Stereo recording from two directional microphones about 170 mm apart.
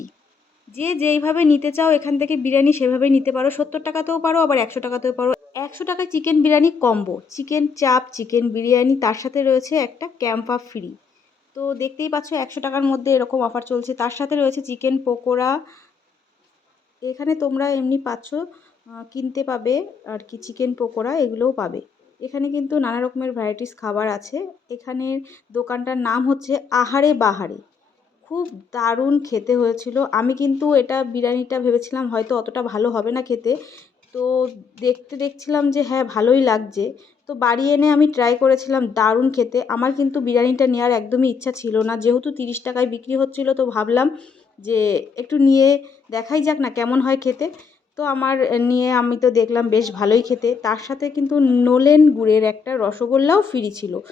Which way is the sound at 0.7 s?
15° left (ahead or behind).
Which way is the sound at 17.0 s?
20° left (ahead or behind).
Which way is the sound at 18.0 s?
15° left (ahead or behind).